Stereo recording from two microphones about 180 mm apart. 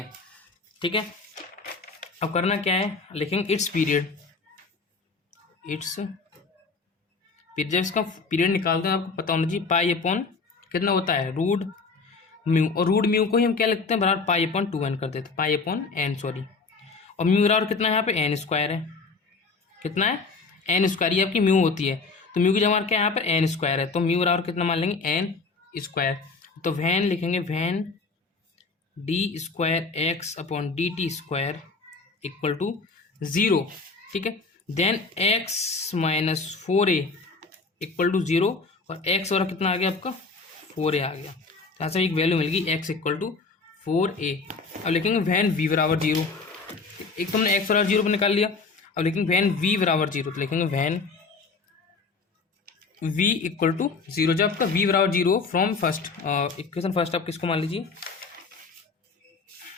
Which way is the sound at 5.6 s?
45° left (ahead or behind).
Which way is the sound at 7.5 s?
45° left (ahead or behind).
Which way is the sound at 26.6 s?
40° left (ahead or behind).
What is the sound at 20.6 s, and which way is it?
Speech, 45° left (ahead or behind).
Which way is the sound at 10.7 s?
55° left (ahead or behind).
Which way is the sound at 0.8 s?
30° left (ahead or behind).